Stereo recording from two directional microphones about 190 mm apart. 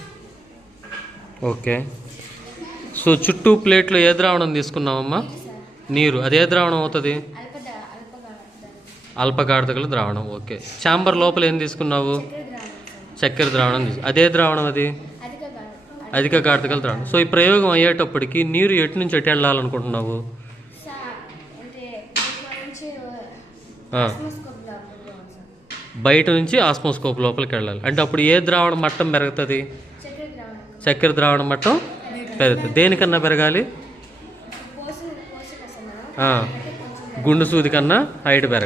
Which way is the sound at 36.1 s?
10° left (ahead or behind).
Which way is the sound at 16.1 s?
10° left (ahead or behind).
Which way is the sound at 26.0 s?
5° left (ahead or behind).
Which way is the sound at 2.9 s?
10° left (ahead or behind).